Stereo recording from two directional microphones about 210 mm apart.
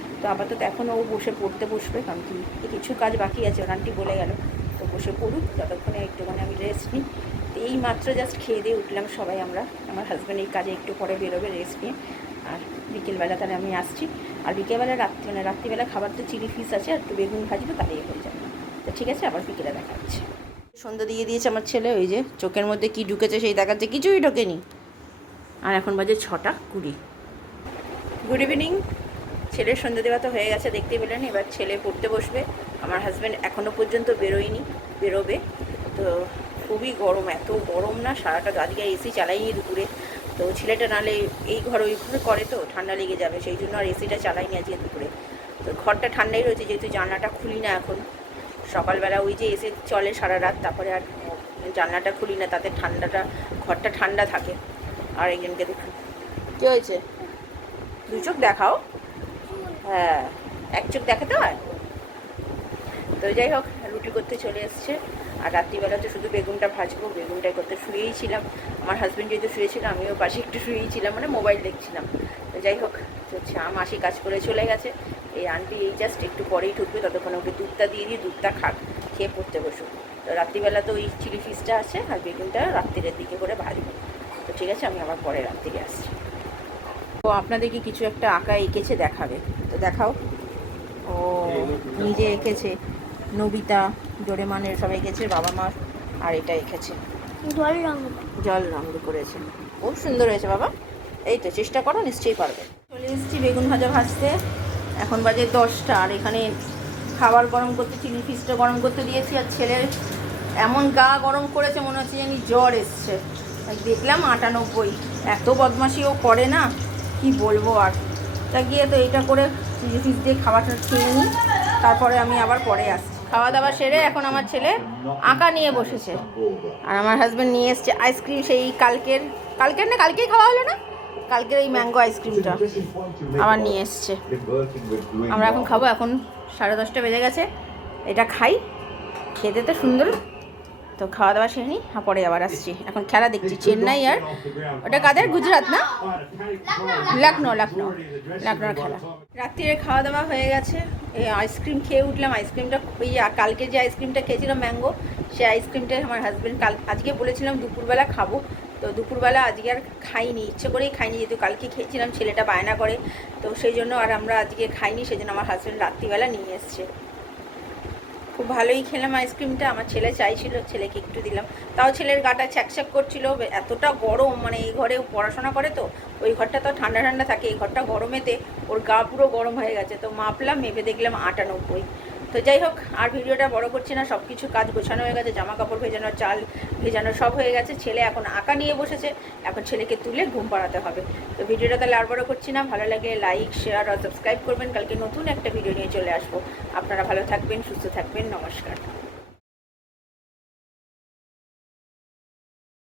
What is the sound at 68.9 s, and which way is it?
Speech, 10° left (ahead or behind).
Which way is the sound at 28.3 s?
Centre (ahead or behind).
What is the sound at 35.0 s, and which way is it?
Speech, centre (ahead or behind).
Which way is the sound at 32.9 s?
Centre (ahead or behind).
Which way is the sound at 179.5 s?
5° left (ahead or behind).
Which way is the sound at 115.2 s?
Centre (ahead or behind).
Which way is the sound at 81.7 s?
5° left (ahead or behind).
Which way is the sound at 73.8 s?
5° left (ahead or behind).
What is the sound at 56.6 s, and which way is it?
A woman's voice, 15° right (ahead or behind).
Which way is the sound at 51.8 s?
Centre (ahead or behind).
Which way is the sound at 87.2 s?
5° right (ahead or behind).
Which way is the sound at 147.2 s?
Centre (ahead or behind).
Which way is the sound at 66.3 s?
5° left (ahead or behind).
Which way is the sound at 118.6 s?
10° right (ahead or behind).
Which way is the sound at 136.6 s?
10° right (ahead or behind).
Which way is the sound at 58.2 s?
10° right (ahead or behind).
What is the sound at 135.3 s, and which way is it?
A woman's voice, 5° left (ahead or behind).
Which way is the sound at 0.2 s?
5° left (ahead or behind).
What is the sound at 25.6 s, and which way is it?
A woman's voice, 5° right (ahead or behind).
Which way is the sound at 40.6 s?
Centre (ahead or behind).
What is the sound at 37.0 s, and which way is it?
Speech, 5° left (ahead or behind).